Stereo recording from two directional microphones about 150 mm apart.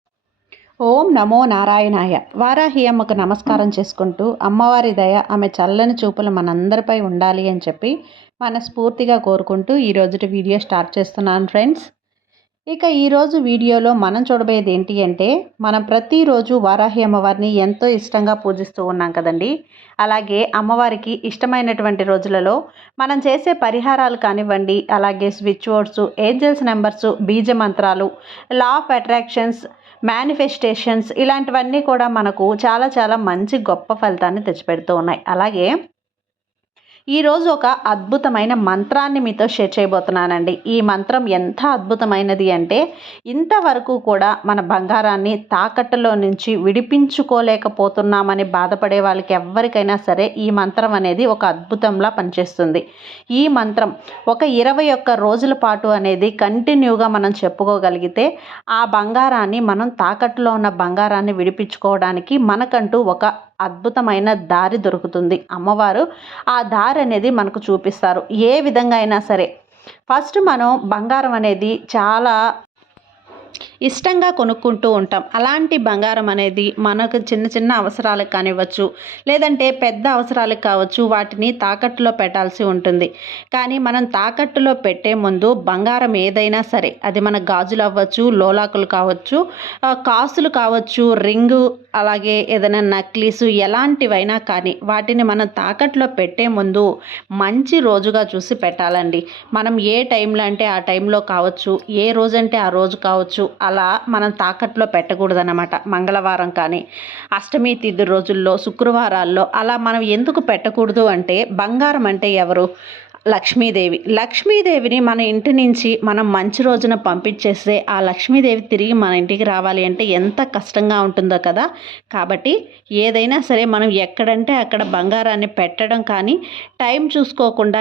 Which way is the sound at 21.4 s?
Centre (ahead or behind).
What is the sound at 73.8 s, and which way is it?
Speech, 30° right (ahead or behind).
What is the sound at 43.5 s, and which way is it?
A woman's voice, centre (ahead or behind).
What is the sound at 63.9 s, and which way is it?
A woman's voice, 5° right (ahead or behind).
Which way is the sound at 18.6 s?
5° right (ahead or behind).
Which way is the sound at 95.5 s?
50° right (ahead or behind).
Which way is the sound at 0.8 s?
35° right (ahead or behind).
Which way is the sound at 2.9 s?
35° right (ahead or behind).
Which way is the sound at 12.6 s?
30° right (ahead or behind).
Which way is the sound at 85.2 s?
25° right (ahead or behind).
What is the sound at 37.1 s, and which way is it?
Speech, centre (ahead or behind).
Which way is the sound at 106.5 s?
15° right (ahead or behind).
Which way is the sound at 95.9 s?
30° right (ahead or behind).